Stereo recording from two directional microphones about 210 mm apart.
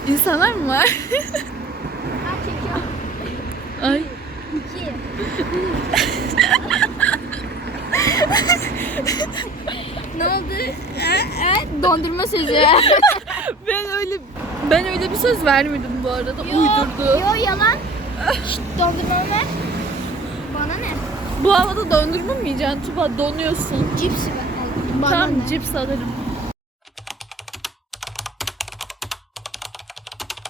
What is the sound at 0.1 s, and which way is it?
A woman's voice, 15° left (ahead or behind).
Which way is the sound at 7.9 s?
15° left (ahead or behind).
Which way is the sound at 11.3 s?
25° left (ahead or behind).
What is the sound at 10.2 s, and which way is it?
Speech, 45° left (ahead or behind).